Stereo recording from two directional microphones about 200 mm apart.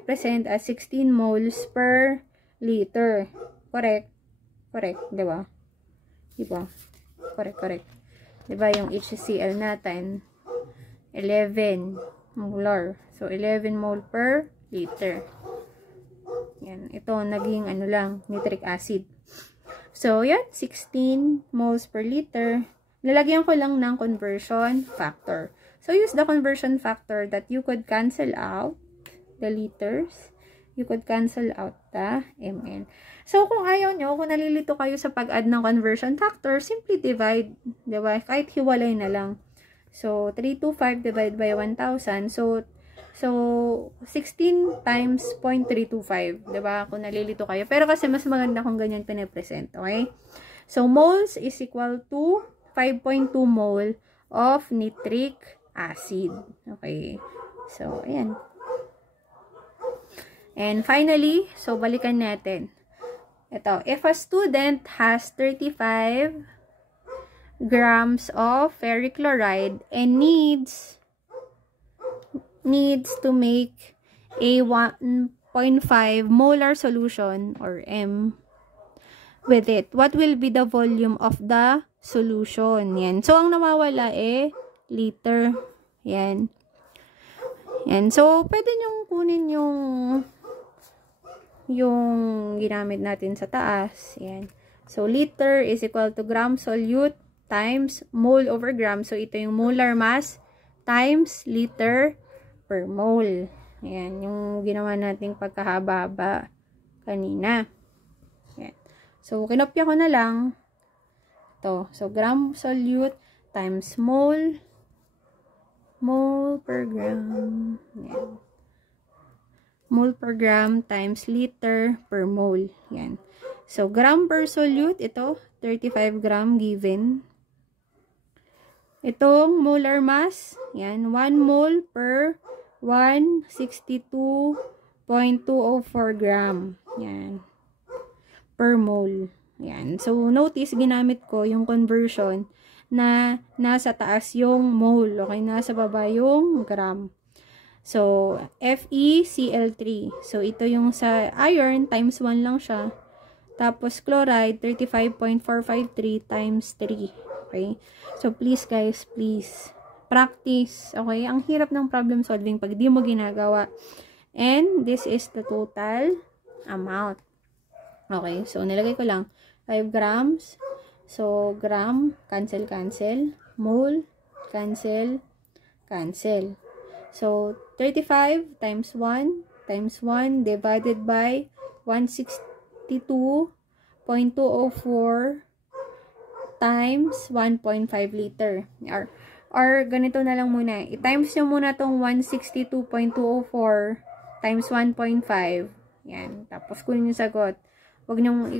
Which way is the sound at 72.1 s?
10° right (ahead or behind).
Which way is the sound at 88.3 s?
35° right (ahead or behind).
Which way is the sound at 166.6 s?
Centre (ahead or behind).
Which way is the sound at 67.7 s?
10° right (ahead or behind).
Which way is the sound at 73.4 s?
20° right (ahead or behind).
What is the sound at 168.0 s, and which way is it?
Speech, 25° right (ahead or behind).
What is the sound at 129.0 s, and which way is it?
Speech, 35° right (ahead or behind).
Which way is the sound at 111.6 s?
25° right (ahead or behind).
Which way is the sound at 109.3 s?
20° right (ahead or behind).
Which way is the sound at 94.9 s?
15° right (ahead or behind).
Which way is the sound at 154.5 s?
30° right (ahead or behind).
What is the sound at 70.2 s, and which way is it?
Speech, 35° right (ahead or behind).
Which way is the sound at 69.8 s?
20° right (ahead or behind).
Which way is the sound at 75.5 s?
30° right (ahead or behind).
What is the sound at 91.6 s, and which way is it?
Speech, 10° right (ahead or behind).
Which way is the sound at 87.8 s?
35° right (ahead or behind).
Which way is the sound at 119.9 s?
45° right (ahead or behind).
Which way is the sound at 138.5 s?
35° right (ahead or behind).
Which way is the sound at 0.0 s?
10° right (ahead or behind).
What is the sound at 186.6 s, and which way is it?
A woman's voice, 25° right (ahead or behind).